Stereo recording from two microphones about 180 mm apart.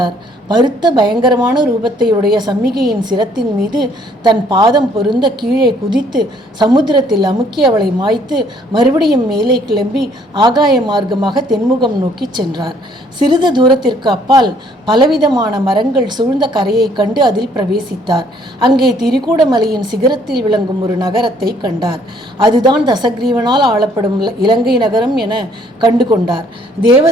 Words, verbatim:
பருத்த பயங்கரமான ரூபத்தையுடைய சம்மிகையின் சிரத்தின் மீது தன் பாதம் பொருந்த கீழே குதித்து சமுத்திரத்தில் அமுக்கி அவளை மாய்த்து மறுபடியும் மேலே கிளம்பி ஆகாய மார்க்கமாக தென்முகம் நோக்கி சென்றார். சிறிது தூரத்திற்கு அப்பால் பலவிதமான மரங்கள் சூழ்ந்த கரையை கண்டு அதில் பிரவேசித்தார். அங்கே திரிகூடமலையின் சிகரத்தில் விளங்கும் ஒரு நகரத்தை கண்டார். அதுதான் தசக்ரீவனால் ஆளப்படும் இலங்கை நகரம் என கண்டு கொண்டார். தேவ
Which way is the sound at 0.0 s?
25° right (ahead or behind).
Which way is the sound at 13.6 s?
25° right (ahead or behind).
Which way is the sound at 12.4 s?
25° right (ahead or behind).